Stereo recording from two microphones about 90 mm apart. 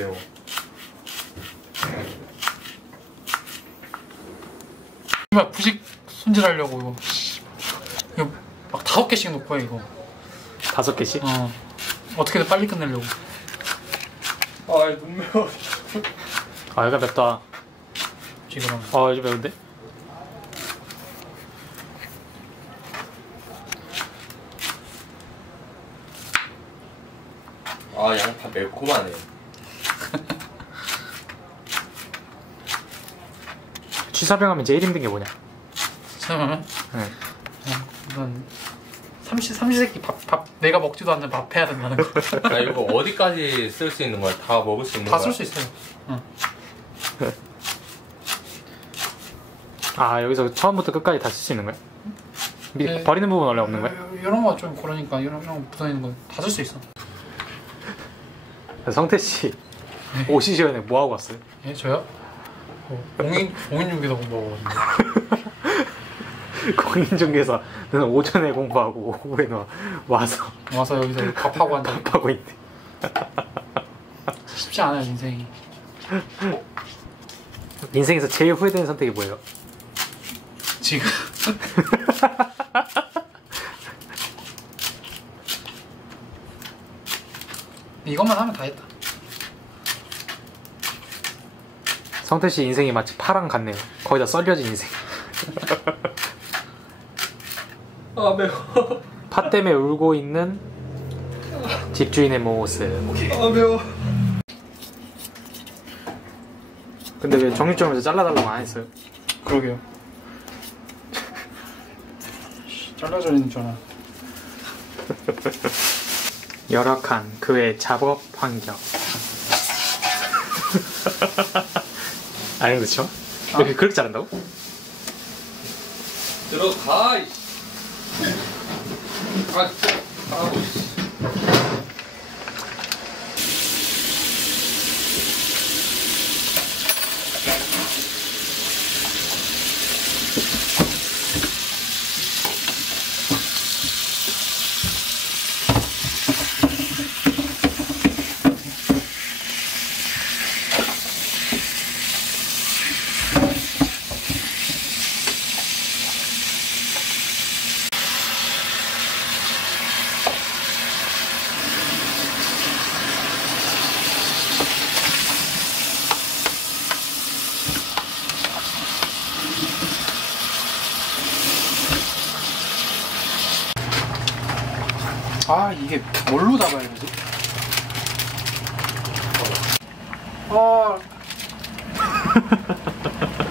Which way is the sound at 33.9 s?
15° right (ahead or behind).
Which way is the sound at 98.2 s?
Centre (ahead or behind).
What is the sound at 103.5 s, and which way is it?
Speech, centre (ahead or behind).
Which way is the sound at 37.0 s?
Centre (ahead or behind).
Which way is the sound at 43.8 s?
20° left (ahead or behind).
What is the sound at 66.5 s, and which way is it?
Speech, 15° right (ahead or behind).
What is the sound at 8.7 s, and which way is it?
Speech, centre (ahead or behind).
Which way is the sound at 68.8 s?
15° right (ahead or behind).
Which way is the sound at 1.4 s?
Centre (ahead or behind).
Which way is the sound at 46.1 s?
Centre (ahead or behind).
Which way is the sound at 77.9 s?
20° right (ahead or behind).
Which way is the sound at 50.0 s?
15° right (ahead or behind).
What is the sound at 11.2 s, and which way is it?
Speech, centre (ahead or behind).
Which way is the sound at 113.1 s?
10° left (ahead or behind).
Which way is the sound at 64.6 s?
15° right (ahead or behind).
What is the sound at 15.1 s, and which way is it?
Speech, 25° left (ahead or behind).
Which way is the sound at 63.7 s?
Centre (ahead or behind).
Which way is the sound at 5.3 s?
5° right (ahead or behind).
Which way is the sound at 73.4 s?
15° right (ahead or behind).